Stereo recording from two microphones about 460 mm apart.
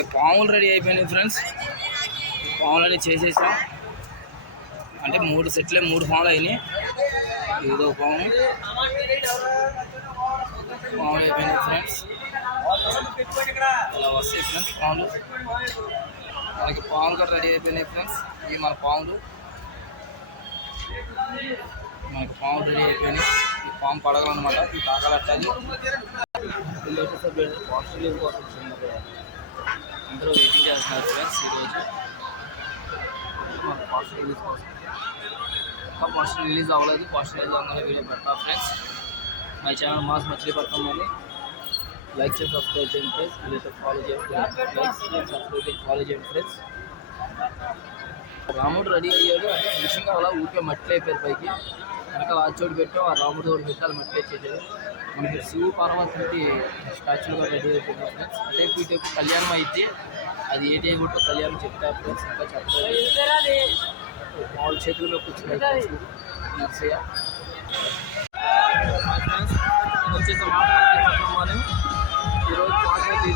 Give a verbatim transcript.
పాములు రెడీ అయిపోయినాయి ఫ్రెండ్స్. పాములన్నీ చేసేసాం. అంటే మూడు సెట్లే మూడు పాములు అయినాయి. ఏదో పాము పాములు అయిపోయినాయి ఫ్రెండ్స్. అలా వస్తాయి ఫ్రెండ్స్ పాములు. మనకి పాములు కూడా రెడీ అయిపోయినాయి ఫ్రెండ్స్. ఇవి మన పాములు. మనకి పాములు రెడీ అయిపోయినాయి. ఈ పాము పడగలు అనమాట. ఈ తాకాలట్టాలి ఆస్ట్రేలియా కోసం అందరూ వెయిటింగ్ చేస్తున్నారు ఫ్రెండ్స్. ఈరోజు పోస్టర్ రిలీజ్ కోసం ఇంకా పోస్టర్ రిలీజ్ అవ్వలేదు. పోస్టర్ రిలీజ్ అవ్వగానే వీడియో పెడతా friends. My channel MOS Machilipatnam అని లైక్ చేసి సబ్స్క్రైబ్ చేయండి ఫ్రెండ్స్. వీడియోతో ఫాలో చేయండి. లైక్ సబ్స్క్రైబ్ ఫాలో చేయండి ఫ్రెండ్స్. రాముడు రెడీ అయ్యాడు. అంటే ఫినిషింగ్ అలా ఊరికే మట్టి అయిపోయారు పైకి. వెనకాల ఆ చోటు పెట్టాం. ఆ రాముడు తోడు పెట్టి అది మట్టి వచ్చేసాడు. మనకి శివ పార్వతి స్టాచ్యూగా రెడీ అయిపోయింది ఫ్రెండ్స్. అంటే ఇప్పుడు కళ్యాణం అయితే అది ఏ టైం ఉంటుందో కళ్యాణం చెప్తారు ఫ్రెండ్స్. ఇంకా చెప్తారు. మామూలు చేతుల్లో కూర్చున్నారు నర్సయ్య వచ్చేసి మాట్లాడుతున్నాం. ఈరోజు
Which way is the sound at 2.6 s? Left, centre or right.
Right.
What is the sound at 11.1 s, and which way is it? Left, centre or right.
Speech, right.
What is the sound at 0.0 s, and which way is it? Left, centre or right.
Speech, right.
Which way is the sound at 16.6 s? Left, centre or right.
Right.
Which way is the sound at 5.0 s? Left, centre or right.
Right.